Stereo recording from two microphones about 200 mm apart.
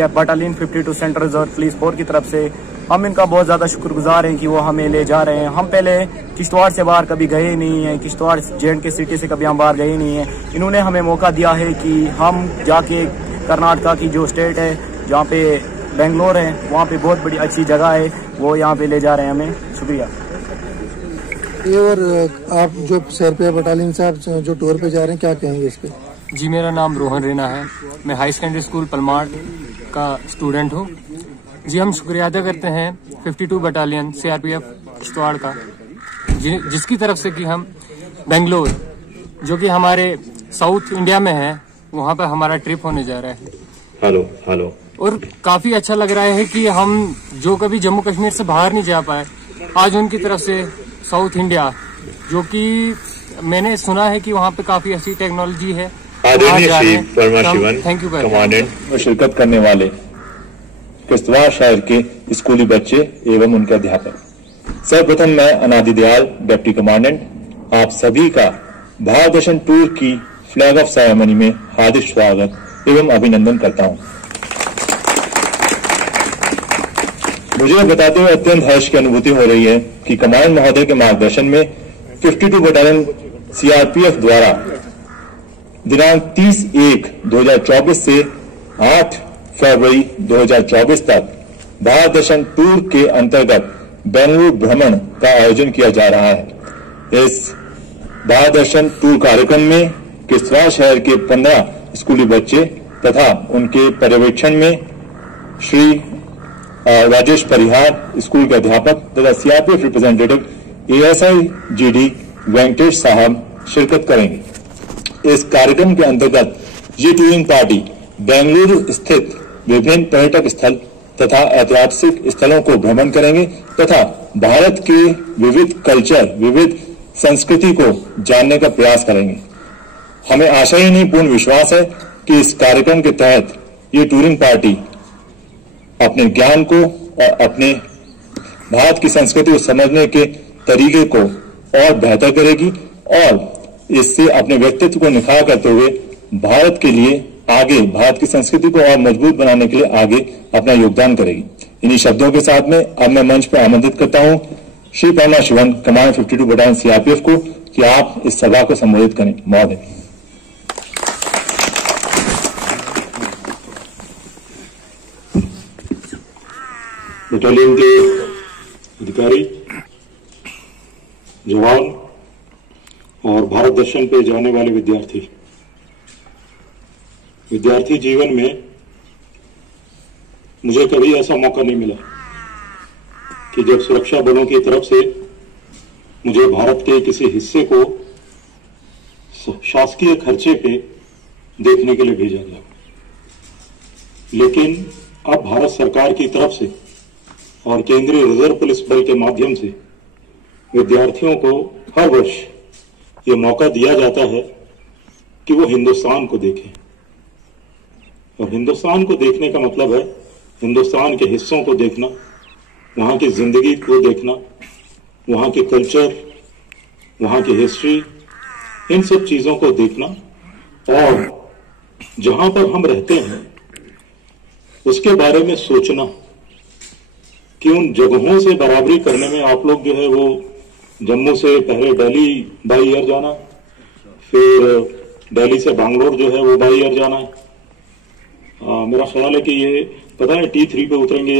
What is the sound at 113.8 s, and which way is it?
A man's voice, 70° left (ahead or behind).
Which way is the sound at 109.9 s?
60° left (ahead or behind).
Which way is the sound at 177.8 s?
65° left (ahead or behind).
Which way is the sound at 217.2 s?
65° left (ahead or behind).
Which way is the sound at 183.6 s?
65° left (ahead or behind).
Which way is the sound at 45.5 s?
15° left (ahead or behind).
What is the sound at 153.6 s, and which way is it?
A man's voice, 50° left (ahead or behind).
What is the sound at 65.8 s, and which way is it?
A man's voice, 60° left (ahead or behind).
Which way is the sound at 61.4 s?
60° left (ahead or behind).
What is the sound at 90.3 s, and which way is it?
A man's voice, 60° left (ahead or behind).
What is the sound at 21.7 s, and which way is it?
Speech, 55° right (ahead or behind).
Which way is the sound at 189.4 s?
65° left (ahead or behind).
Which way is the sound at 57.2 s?
55° right (ahead or behind).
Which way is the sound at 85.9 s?
55° left (ahead or behind).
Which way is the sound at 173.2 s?
65° left (ahead or behind).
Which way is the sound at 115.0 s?
50° left (ahead or behind).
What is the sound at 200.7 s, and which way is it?
A man's voice, 60° left (ahead or behind).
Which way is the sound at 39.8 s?
30° left (ahead or behind).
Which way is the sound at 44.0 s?
55° right (ahead or behind).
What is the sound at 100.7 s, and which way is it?
A man's voice, 65° left (ahead or behind).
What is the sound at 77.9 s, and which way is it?
A man's voice, 55° left (ahead or behind).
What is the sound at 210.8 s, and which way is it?
A man's voice, 65° left (ahead or behind).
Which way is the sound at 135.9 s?
50° left (ahead or behind).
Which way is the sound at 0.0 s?
10° left (ahead or behind).